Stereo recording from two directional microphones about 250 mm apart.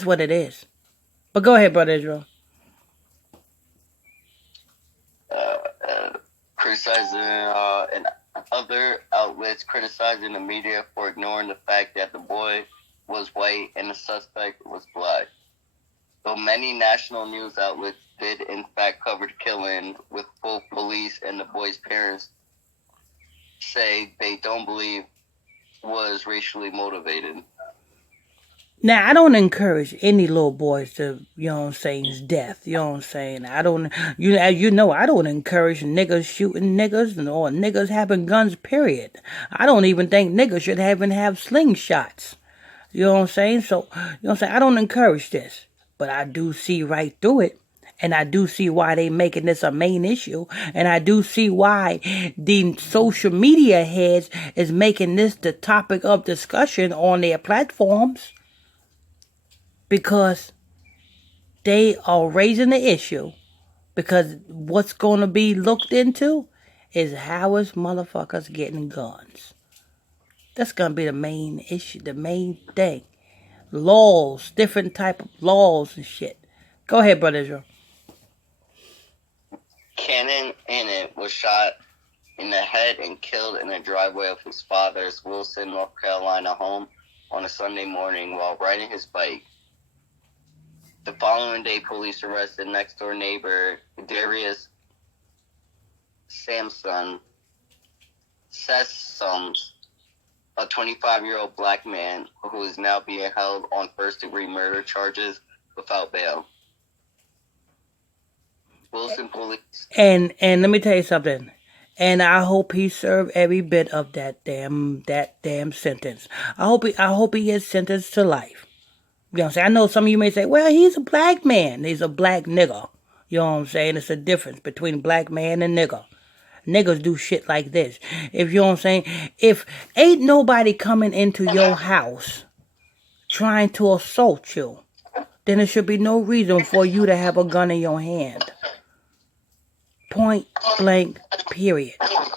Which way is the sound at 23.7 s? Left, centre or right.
Left.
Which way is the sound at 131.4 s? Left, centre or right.
Left.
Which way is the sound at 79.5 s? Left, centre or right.
Left.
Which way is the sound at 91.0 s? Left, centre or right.
Left.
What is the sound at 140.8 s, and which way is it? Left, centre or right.
Speech, centre.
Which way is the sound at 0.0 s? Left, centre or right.
Centre.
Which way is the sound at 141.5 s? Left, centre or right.
Centre.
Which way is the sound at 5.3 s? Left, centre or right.
Left.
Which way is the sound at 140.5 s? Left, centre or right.
Left.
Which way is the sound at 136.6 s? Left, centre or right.
Left.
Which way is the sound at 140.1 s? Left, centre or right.
Centre.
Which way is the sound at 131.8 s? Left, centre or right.
Centre.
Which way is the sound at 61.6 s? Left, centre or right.
Centre.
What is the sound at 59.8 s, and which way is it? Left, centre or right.
Speech, centre.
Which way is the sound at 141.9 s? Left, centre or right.
Left.